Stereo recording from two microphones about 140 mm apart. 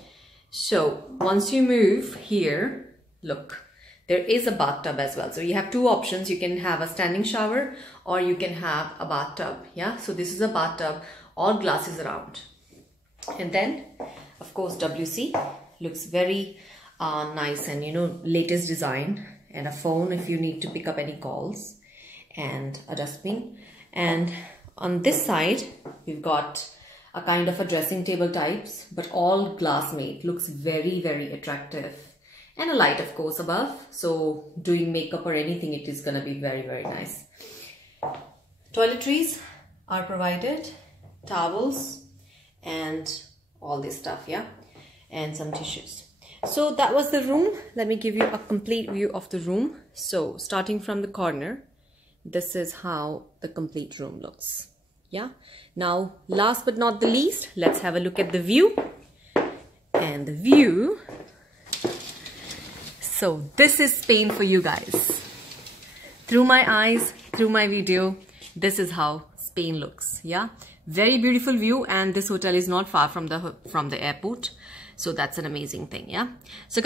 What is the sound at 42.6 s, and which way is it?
A woman's voice, centre (ahead or behind).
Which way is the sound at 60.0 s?
15° right (ahead or behind).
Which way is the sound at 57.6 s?
5° right (ahead or behind).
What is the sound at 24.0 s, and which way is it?
A woman's voice, 15° right (ahead or behind).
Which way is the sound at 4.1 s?
5° left (ahead or behind).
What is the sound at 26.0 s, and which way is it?
Speech, 10° left (ahead or behind).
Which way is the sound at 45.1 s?
Centre (ahead or behind).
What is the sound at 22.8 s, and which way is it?
Speech, 25° right (ahead or behind).